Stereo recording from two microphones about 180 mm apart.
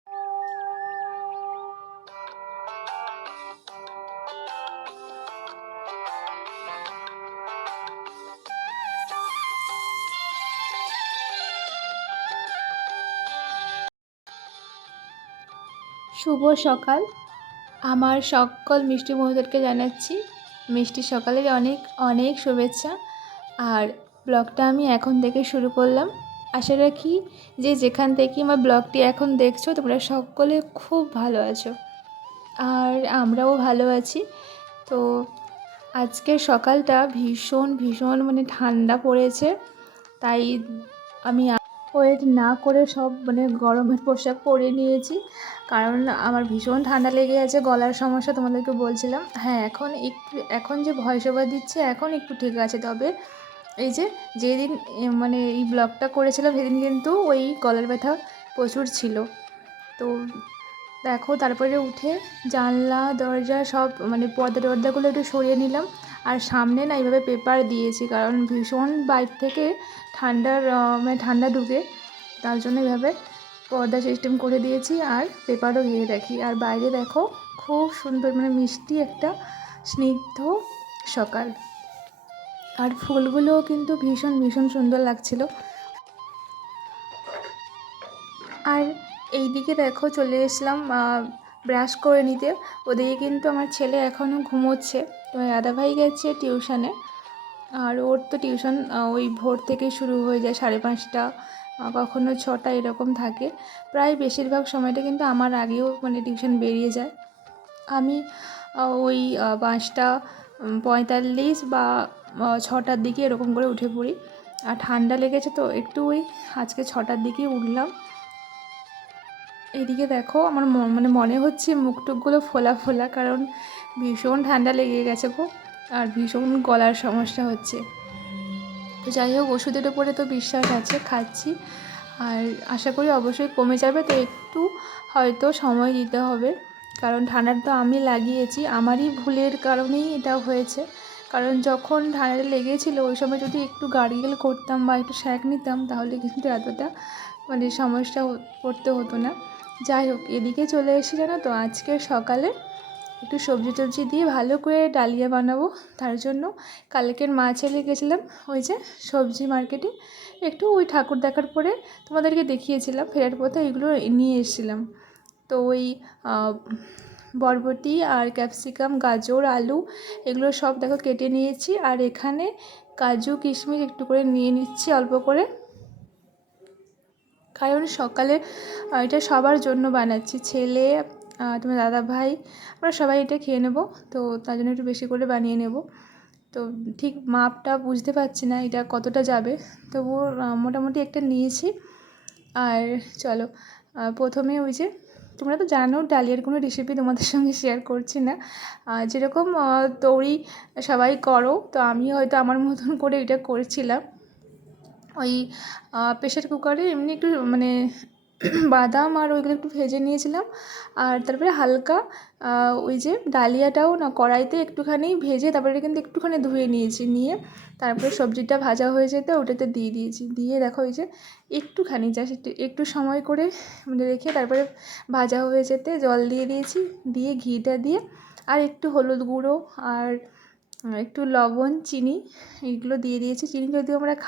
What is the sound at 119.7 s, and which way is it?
A woman's voice, 30° right (ahead or behind).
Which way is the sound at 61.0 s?
20° right (ahead or behind).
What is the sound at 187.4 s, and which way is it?
A woman's voice, 25° right (ahead or behind).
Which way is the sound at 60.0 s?
20° right (ahead or behind).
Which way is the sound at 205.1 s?
20° right (ahead or behind).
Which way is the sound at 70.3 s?
25° right (ahead or behind).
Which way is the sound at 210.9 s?
25° right (ahead or behind).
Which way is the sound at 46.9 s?
25° right (ahead or behind).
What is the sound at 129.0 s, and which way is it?
Speech, 30° right (ahead or behind).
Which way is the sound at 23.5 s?
30° right (ahead or behind).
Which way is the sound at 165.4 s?
25° right (ahead or behind).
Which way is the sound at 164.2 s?
25° right (ahead or behind).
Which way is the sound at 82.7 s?
30° right (ahead or behind).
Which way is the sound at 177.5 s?
30° right (ahead or behind).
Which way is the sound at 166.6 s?
15° right (ahead or behind).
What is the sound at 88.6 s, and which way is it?
A woman's voice, 25° right (ahead or behind).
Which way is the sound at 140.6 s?
25° right (ahead or behind).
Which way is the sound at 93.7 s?
25° right (ahead or behind).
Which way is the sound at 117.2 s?
30° right (ahead or behind).